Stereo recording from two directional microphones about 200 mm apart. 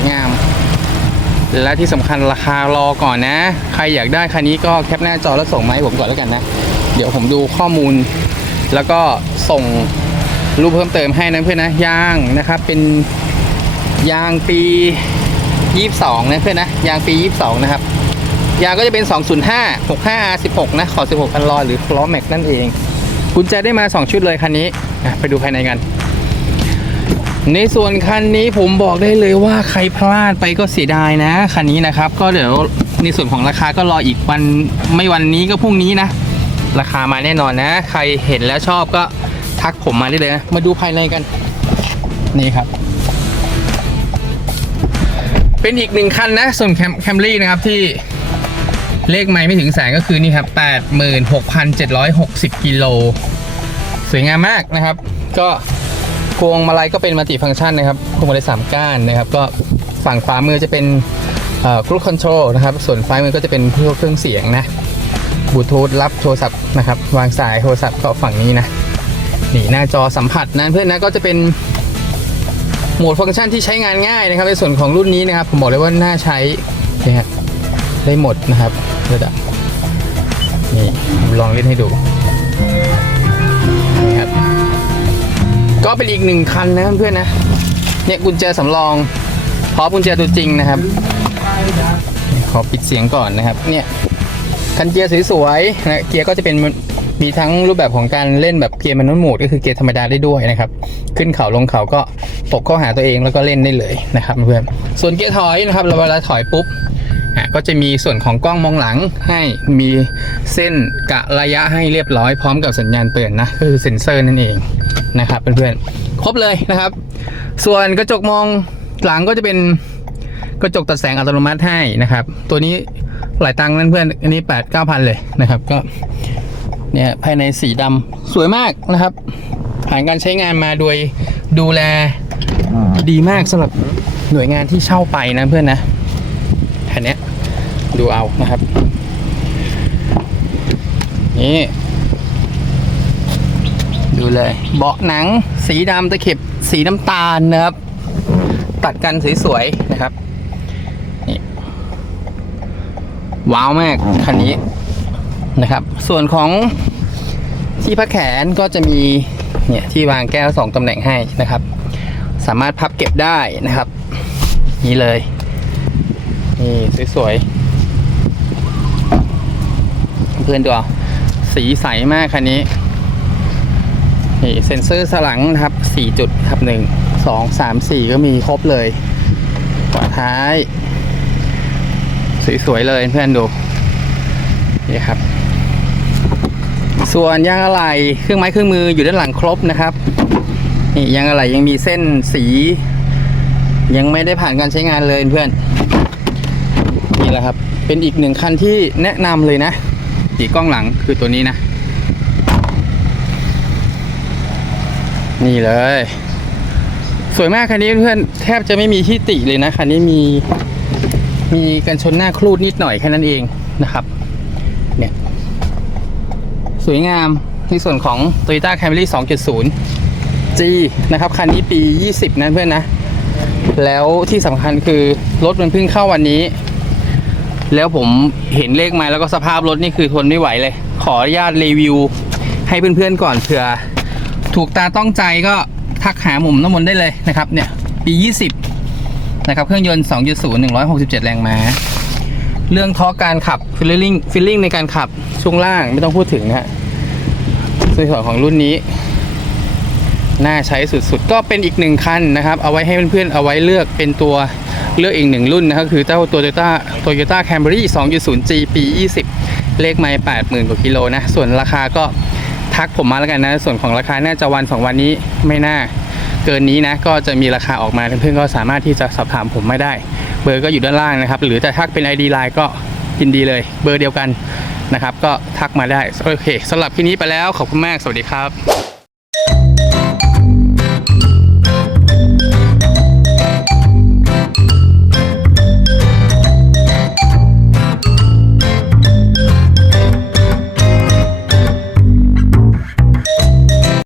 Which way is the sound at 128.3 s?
20° left (ahead or behind).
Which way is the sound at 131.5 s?
Centre (ahead or behind).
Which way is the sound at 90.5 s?
10° left (ahead or behind).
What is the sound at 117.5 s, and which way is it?
Speech, 10° left (ahead or behind).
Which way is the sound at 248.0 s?
10° left (ahead or behind).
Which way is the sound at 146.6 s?
10° right (ahead or behind).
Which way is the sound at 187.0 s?
10° left (ahead or behind).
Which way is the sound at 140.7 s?
45° right (ahead or behind).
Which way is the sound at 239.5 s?
5° left (ahead or behind).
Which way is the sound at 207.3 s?
5° left (ahead or behind).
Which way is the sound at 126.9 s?
40° left (ahead or behind).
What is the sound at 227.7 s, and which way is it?
Speech, 5° left (ahead or behind).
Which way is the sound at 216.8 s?
30° left (ahead or behind).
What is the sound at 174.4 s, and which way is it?
Speech, 5° left (ahead or behind).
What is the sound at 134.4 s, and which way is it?
Speech, 15° right (ahead or behind).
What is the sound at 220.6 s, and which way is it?
Speech, 15° left (ahead or behind).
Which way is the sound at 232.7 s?
10° left (ahead or behind).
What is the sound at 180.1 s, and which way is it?
Speech, 15° left (ahead or behind).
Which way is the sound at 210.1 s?
25° left (ahead or behind).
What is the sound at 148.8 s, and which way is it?
Speech, 10° left (ahead or behind).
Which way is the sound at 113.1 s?
20° right (ahead or behind).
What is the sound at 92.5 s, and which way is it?
Speech, 20° left (ahead or behind).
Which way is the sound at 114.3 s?
15° left (ahead or behind).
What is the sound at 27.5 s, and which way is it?
Speech, 5° left (ahead or behind).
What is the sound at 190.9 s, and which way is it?
Speech, 5° left (ahead or behind).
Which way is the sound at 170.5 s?
5° left (ahead or behind).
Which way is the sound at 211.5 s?
15° left (ahead or behind).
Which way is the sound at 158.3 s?
20° left (ahead or behind).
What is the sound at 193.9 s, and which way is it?
Speech, 15° left (ahead or behind).